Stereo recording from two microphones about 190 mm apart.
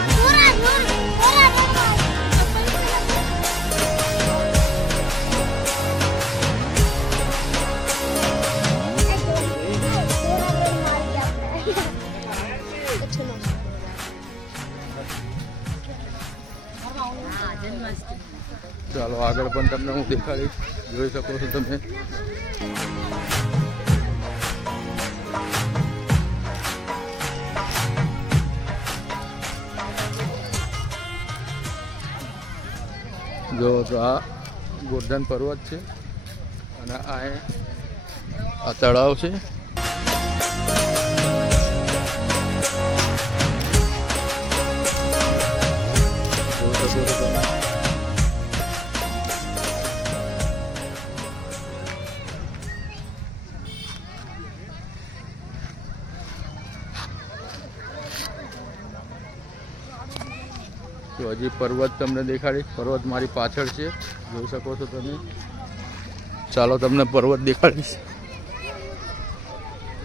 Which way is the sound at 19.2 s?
10° left (ahead or behind).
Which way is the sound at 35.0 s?
10° left (ahead or behind).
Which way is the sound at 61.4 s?
10° left (ahead or behind).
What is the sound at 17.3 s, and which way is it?
Music, 60° right (ahead or behind).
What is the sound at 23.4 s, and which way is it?
Music, centre (ahead or behind).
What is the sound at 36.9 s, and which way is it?
Speech, 5° left (ahead or behind).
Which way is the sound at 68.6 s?
45° right (ahead or behind).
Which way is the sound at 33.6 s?
25° left (ahead or behind).